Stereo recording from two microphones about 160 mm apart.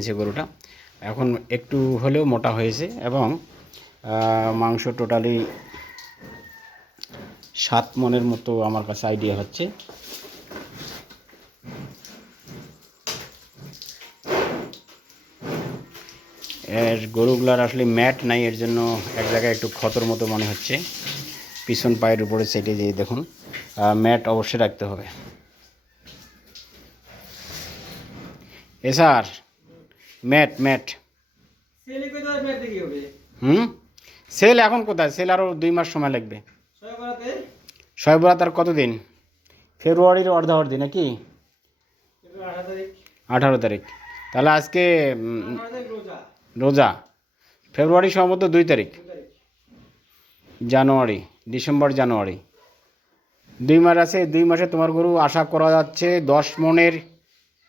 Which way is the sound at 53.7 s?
5° right (ahead or behind).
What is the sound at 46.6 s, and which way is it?
A man's voice, 5° right (ahead or behind).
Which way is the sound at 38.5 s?
5° right (ahead or behind).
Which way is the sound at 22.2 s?
20° left (ahead or behind).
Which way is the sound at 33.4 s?
Centre (ahead or behind).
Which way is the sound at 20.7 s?
5° right (ahead or behind).